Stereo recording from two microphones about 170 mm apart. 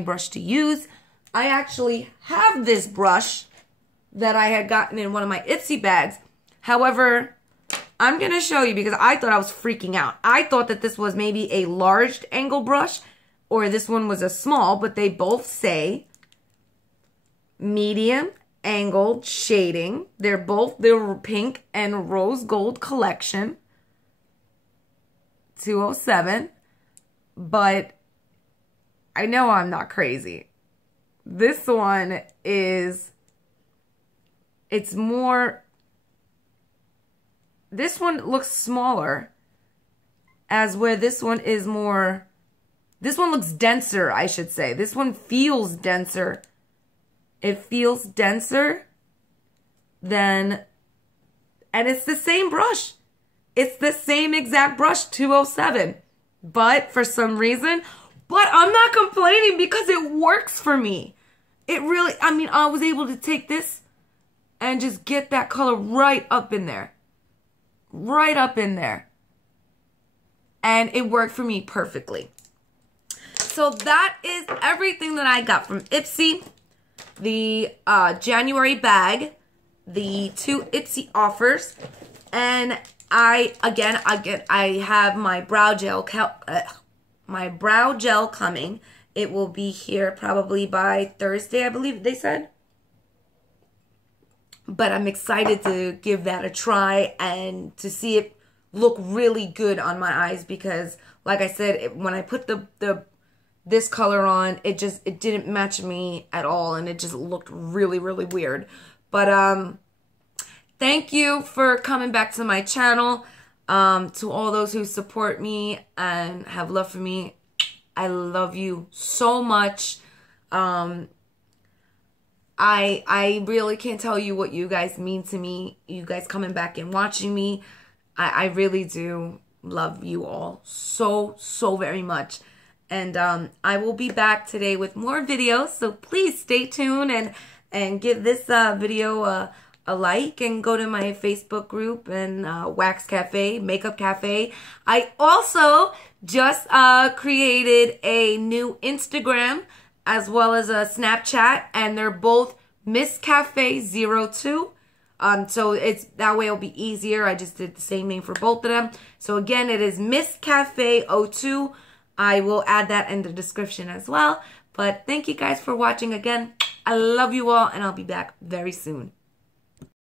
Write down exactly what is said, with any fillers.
brush to use. I actually have this brush that I had gotten in one of my Etsy bags. However, I'm going to show you because I thought I was freaking out. I thought that this was maybe a large angle brush or this one was a small, but they both say medium angled shading. They're both the pink and rose gold collection. two oh seven. But I know I'm not crazy. This one is, it's more, this one looks smaller, as where this one is more, this one looks denser, I should say. This one feels denser. It feels denser than, and it's the same brush. It's the same exact brush, two oh seven. But for some reason, but I'm not complaining because it works for me. It really, I mean, I was able to take this and just get that color right up in there. Right up in there. And it worked for me perfectly. So that is everything that I got from Ipsy. The uh, January bag. The two Ipsy offers. And I, again, again, I have my brow gel, uh, my brow gel coming. It will be here probably by Thursday, I believe they said. But I'm excited to give that a try and to see it look really good on my eyes because, like I said, it, when I put the, the this color on, it just, it didn't match me at all and it just looked really, really weird. But, um... thank you for coming back to my channel. Um, to all those who support me and have love for me, I love you so much. Um, I I really can't tell you what you guys mean to me. You guys coming back and watching me. I, I really do love you all so, so very much. And um, I will be back today with more videos. So please stay tuned and, and give this uh, video a... a like and go to my Facebook group and uh, Wax Cafe, Makeup Cafe. I also just uh, created a new Instagram as well as a Snapchat, and they're both Miss Cafe zero two. Um, so it's that way it'll be easier. I just did the same name for both of them. So again, it is Miss Cafe zero two. I will add that in the description as well. But thank you guys for watching again. I love you all, and I'll be back very soon.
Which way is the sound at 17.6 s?
5° left (ahead or behind).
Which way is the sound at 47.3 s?
10° left (ahead or behind).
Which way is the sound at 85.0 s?
Centre (ahead or behind).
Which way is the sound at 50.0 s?
10° left (ahead or behind).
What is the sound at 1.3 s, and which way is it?
Speech, 15° right (ahead or behind).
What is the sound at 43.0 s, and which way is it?
A woman's voice, 5° left (ahead or behind).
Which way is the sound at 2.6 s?
15° right (ahead or behind).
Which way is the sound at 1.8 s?
25° right (ahead or behind).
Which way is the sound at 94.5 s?
Centre (ahead or behind).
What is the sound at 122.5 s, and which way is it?
Speech, 5° left (ahead or behind).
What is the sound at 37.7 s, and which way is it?
Speech, 5° left (ahead or behind).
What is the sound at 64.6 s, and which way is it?
Speech, 5° left (ahead or behind).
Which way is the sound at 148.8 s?
Centre (ahead or behind).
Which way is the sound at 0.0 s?
5° left (ahead or behind).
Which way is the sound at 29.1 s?
5° left (ahead or behind).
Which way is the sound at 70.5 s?
5° left (ahead or behind).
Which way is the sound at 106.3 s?
5° right (ahead or behind).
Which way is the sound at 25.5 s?
10° left (ahead or behind).